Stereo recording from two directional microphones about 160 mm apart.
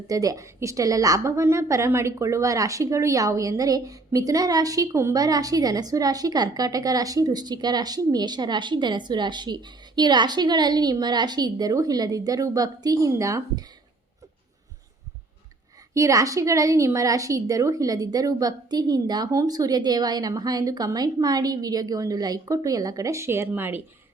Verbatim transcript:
ಇಷ್ಟೆಲ್ಲ ಲಾಭವನ್ನು ಪರ ಮಾಡಿಕೊಳ್ಳುವ ರಾಶಿಗಳು ಯಾವುವು ಎಂದರೆ ಮಿಥುನ ರಾಶಿ, ಕುಂಭ ರಾಶಿ, ಧನಸ್ಸು ರಾಶಿ, ಕರ್ಕಾಟಕ ರಾಶಿ, ವೃಶ್ಚಿಕ ರಾಶಿ, ಮೇಷ ರಾಶಿ, ಧನಸ್ಸು ರಾಶಿ. ಈ ರಾಶಿಗಳಲ್ಲಿ ನಿಮ್ಮ ರಾಶಿ ಇದ್ದರೂ ಇಲ್ಲದಿದ್ದರೂ ಭಕ್ತಿಯಿಂದ ಈ ರಾಶಿಗಳಲ್ಲಿ ನಿಮ್ಮ ರಾಶಿ ಇದ್ದರೂ ಇಲ್ಲದಿದ್ದರೂ ಭಕ್ತಿಯಿಂದ ಓಂ ಸೂರ್ಯದೇವಾಯ ನಮಃ ಎಂದು ಕಮೆಂಟ್ ಮಾಡಿ, ವಿಡಿಯೋಗೆ ಒಂದು ಲೈಕ್ ಕೊಟ್ಟು ಎಲ್ಲ ಕಡೆ ಶೇರ್ ಮಾಡಿ.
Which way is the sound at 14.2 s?
20° right (ahead or behind).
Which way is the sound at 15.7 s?
20° right (ahead or behind).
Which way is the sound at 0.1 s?
20° right (ahead or behind).